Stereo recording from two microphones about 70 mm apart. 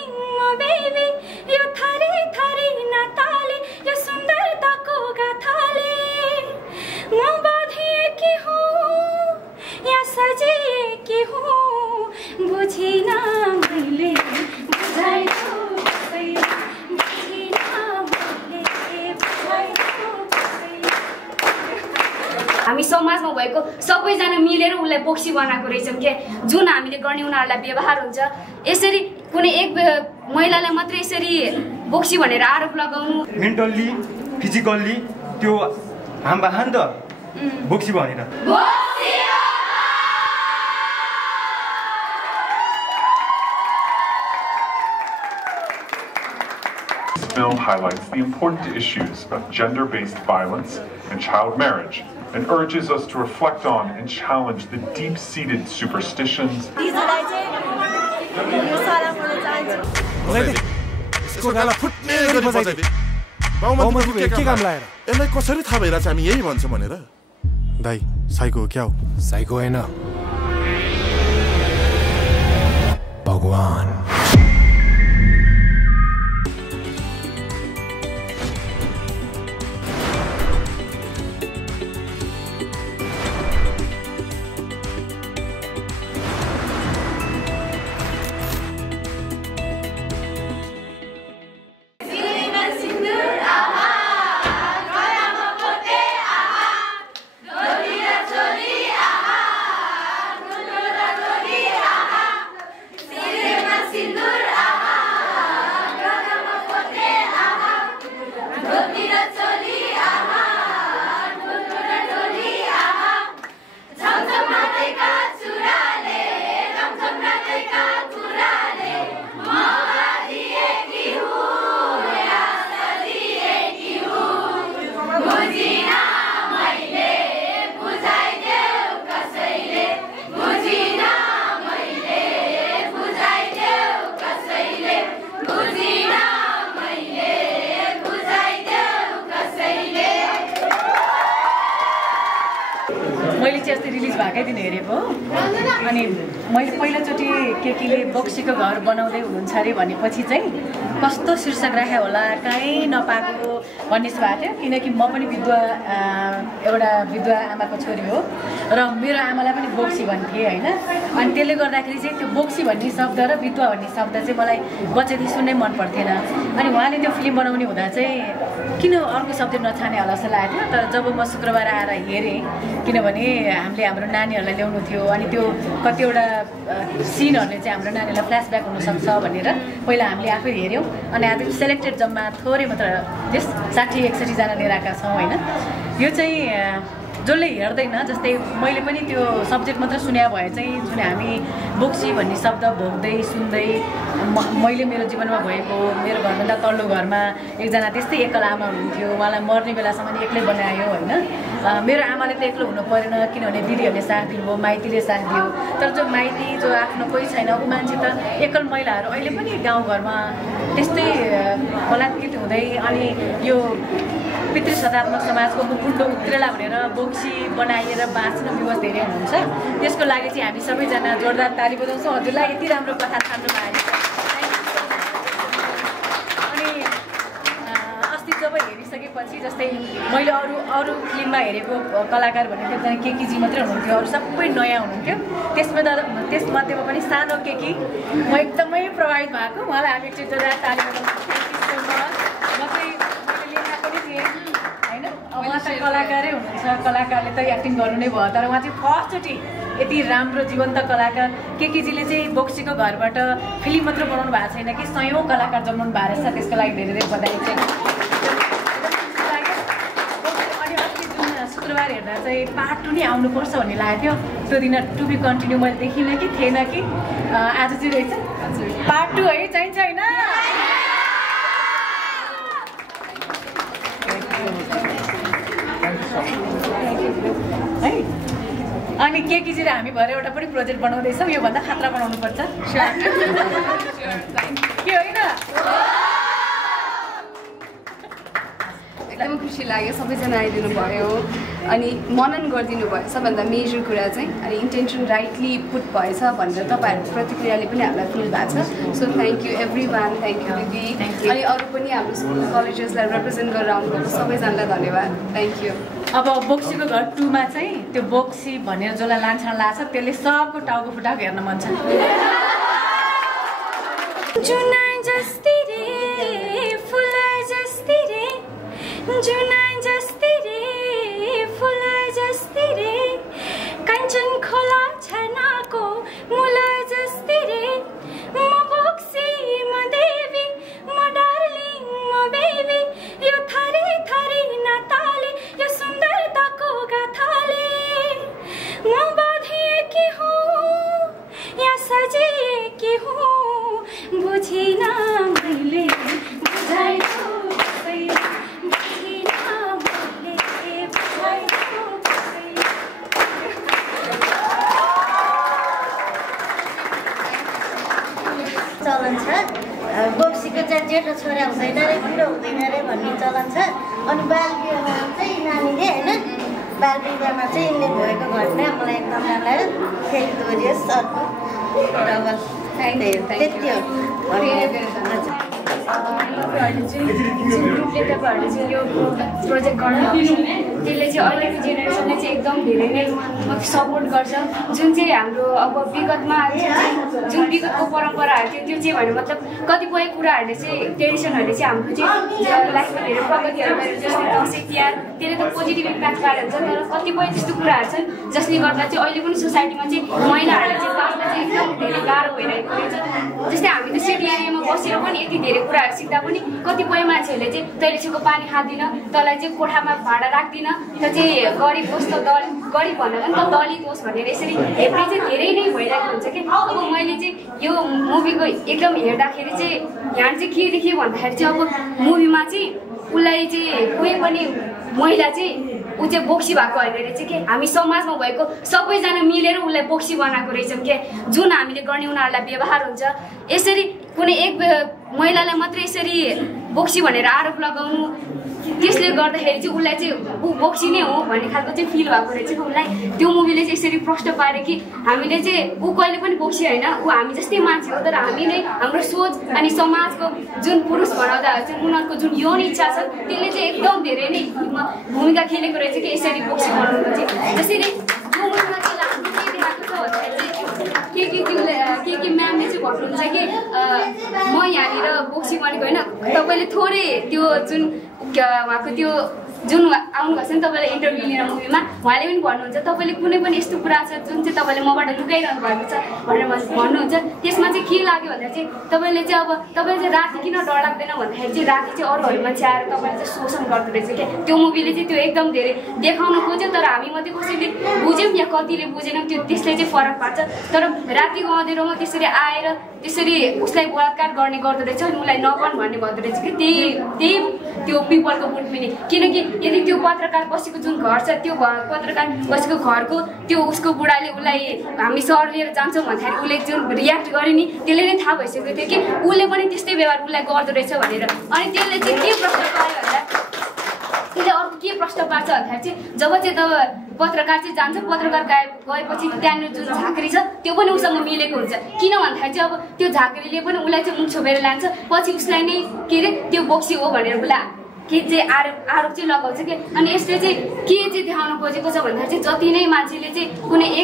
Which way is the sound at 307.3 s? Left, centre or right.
Centre.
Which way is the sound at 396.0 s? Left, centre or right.
Centre.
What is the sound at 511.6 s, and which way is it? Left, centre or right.
Speech, centre.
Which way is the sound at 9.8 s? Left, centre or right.
Centre.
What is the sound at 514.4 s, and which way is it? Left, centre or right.
Hands, centre.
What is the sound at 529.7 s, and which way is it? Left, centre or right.
A woman's voice, centre.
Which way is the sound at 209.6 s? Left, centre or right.
Centre.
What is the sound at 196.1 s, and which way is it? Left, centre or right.
A woman's voice, centre.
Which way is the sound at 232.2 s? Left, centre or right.
Centre.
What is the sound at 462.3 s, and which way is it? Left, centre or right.
A woman's voice, left.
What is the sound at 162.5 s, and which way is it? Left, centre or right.
A woman's voice, centre.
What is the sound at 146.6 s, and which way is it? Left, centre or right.
A woman's voice, centre.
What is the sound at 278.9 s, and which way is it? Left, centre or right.
A woman's voice, centre.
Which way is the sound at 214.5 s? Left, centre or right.
Centre.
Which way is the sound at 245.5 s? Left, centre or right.
Centre.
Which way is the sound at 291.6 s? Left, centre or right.
Centre.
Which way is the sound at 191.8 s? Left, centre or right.
Centre.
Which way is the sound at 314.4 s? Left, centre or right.
Centre.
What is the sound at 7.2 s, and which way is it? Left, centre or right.
Music, centre.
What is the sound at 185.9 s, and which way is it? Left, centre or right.
A woman's voice, centre.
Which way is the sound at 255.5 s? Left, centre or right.
Centre.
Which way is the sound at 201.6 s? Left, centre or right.
Centre.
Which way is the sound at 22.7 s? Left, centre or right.
Centre.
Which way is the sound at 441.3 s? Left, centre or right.
Centre.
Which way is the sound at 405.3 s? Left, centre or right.
Right.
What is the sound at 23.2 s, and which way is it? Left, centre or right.
A woman's voice, centre.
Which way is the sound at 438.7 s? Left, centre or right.
Centre.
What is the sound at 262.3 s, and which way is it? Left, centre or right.
A woman's voice, centre.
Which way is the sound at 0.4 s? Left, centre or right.
Centre.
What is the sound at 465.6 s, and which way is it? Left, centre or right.
A woman's voice, left.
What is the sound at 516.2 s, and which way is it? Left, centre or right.
A woman's voice, centre.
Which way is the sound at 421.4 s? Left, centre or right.
Right.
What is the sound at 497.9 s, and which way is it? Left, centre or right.
A woman's voice, centre.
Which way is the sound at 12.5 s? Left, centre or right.
Centre.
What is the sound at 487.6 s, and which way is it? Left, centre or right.
A woman's voice, centre.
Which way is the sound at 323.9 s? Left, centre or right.
Centre.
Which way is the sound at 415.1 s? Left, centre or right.
Centre.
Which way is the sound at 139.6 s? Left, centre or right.
Centre.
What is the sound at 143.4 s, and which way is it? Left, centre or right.
A woman's voice, centre.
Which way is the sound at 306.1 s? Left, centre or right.
Centre.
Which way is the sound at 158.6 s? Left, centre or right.
Centre.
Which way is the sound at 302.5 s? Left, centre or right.
Centre.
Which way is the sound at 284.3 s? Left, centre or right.
Centre.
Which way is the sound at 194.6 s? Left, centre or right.
Centre.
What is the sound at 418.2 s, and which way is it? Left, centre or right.
A woman's voice, centre.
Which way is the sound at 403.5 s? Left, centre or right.
Right.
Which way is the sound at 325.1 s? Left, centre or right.
Centre.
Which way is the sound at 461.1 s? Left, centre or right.
Left.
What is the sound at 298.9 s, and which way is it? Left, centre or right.
A woman's voice, centre.